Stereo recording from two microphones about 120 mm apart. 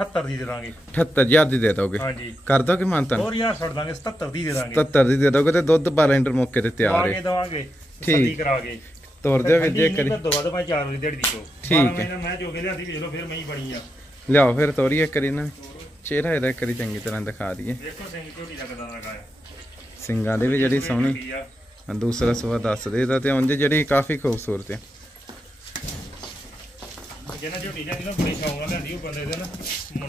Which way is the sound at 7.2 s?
40° left (ahead or behind).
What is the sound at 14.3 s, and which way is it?
A man's voice, 15° left (ahead or behind).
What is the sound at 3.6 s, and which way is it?
Speech, 30° left (ahead or behind).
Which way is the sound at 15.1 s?
15° left (ahead or behind).